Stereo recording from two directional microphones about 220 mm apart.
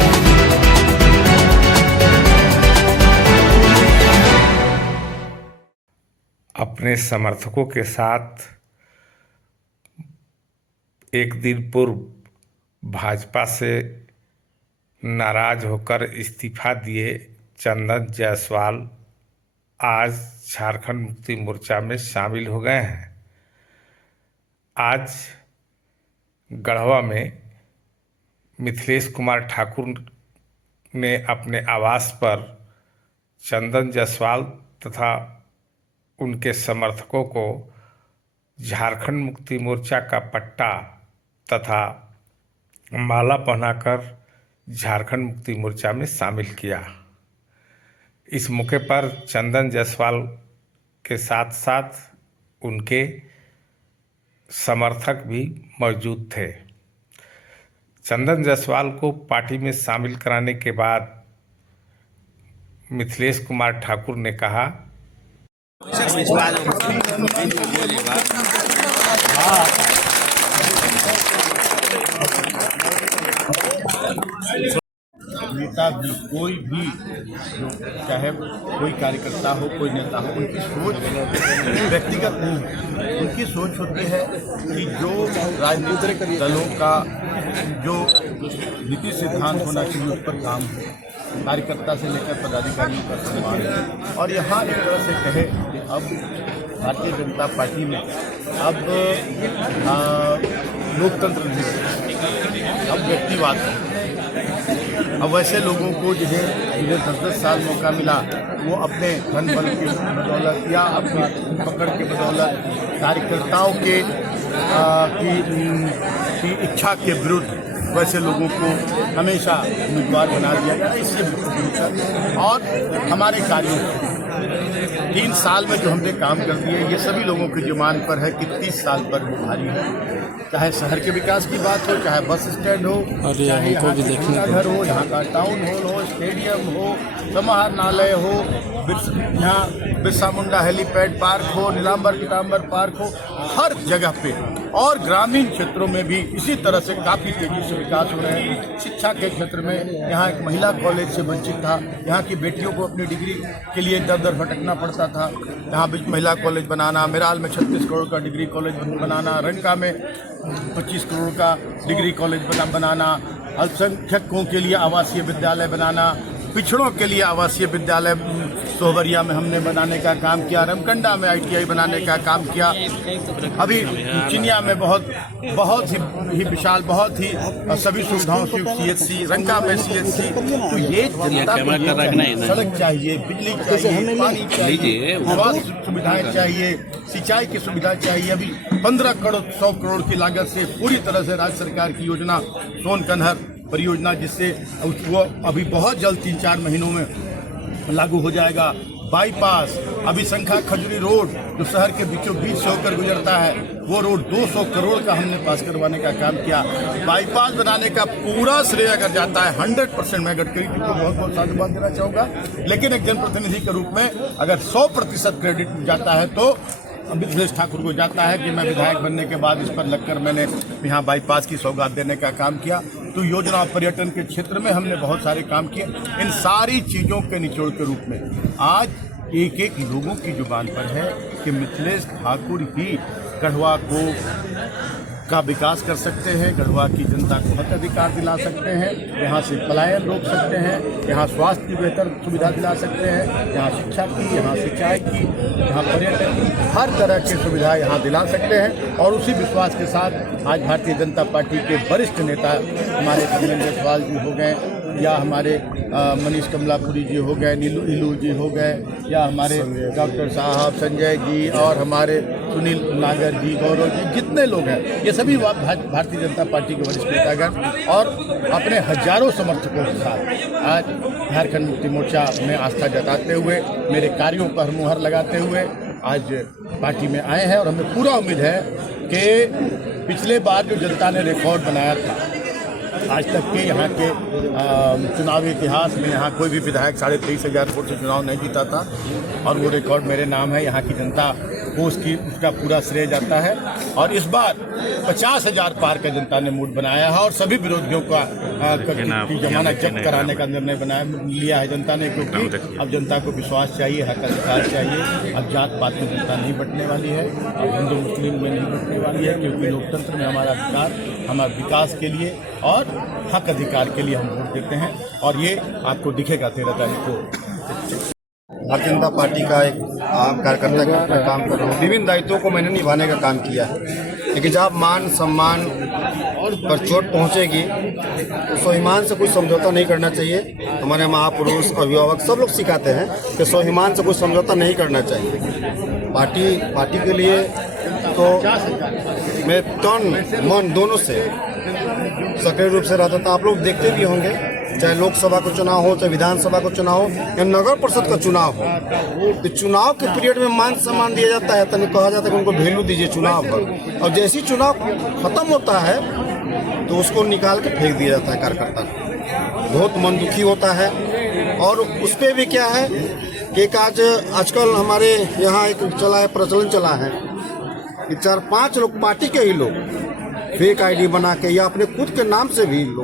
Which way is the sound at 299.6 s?
35° left (ahead or behind).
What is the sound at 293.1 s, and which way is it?
A man's voice, 30° left (ahead or behind).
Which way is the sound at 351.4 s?
15° left (ahead or behind).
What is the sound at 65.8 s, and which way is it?
Speech, 15° left (ahead or behind).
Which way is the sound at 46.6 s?
Centre (ahead or behind).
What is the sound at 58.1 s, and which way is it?
A man's voice, centre (ahead or behind).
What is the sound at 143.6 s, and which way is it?
A man's voice, 25° left (ahead or behind).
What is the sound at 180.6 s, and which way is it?
Speech, 30° left (ahead or behind).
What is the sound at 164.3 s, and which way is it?
Speech, 25° left (ahead or behind).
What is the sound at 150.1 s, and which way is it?
A man's voice, 25° left (ahead or behind).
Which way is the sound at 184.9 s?
45° left (ahead or behind).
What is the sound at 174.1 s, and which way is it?
Speech, 35° left (ahead or behind).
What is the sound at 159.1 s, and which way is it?
A man's voice, 25° left (ahead or behind).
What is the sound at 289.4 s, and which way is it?
A man's voice, 30° left (ahead or behind).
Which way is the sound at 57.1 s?
Centre (ahead or behind).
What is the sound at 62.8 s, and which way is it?
A man's voice, centre (ahead or behind).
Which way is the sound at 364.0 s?
15° left (ahead or behind).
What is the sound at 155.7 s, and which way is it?
A man's voice, 20° left (ahead or behind).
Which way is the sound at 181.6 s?
40° left (ahead or behind).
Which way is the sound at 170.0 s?
30° left (ahead or behind).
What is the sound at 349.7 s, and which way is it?
Speech, 15° left (ahead or behind).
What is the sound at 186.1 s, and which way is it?
Speech, 30° left (ahead or behind).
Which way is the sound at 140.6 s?
15° left (ahead or behind).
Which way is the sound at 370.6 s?
10° left (ahead or behind).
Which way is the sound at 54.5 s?
Centre (ahead or behind).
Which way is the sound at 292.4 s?
45° left (ahead or behind).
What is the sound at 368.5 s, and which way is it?
Speech, 15° left (ahead or behind).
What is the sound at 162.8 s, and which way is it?
A man's voice, 25° left (ahead or behind).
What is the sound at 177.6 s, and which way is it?
Speech, 30° left (ahead or behind).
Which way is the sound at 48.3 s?
Centre (ahead or behind).